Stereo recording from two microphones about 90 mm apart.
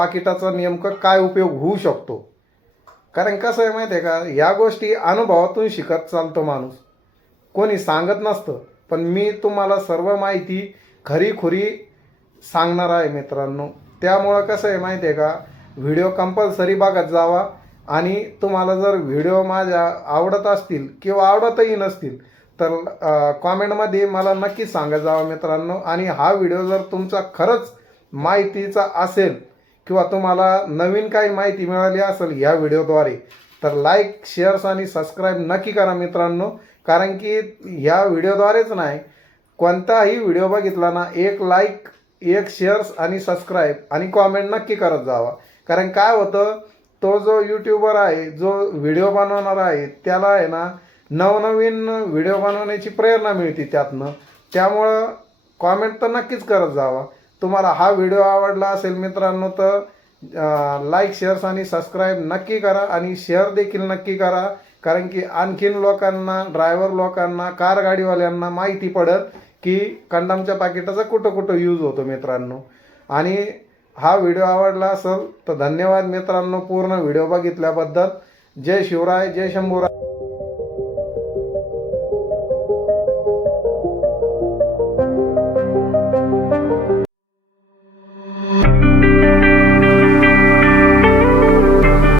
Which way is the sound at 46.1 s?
20° left (ahead or behind).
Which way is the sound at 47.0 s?
25° left (ahead or behind).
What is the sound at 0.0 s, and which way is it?
Speech, 30° left (ahead or behind).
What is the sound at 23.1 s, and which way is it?
Speech, 25° left (ahead or behind).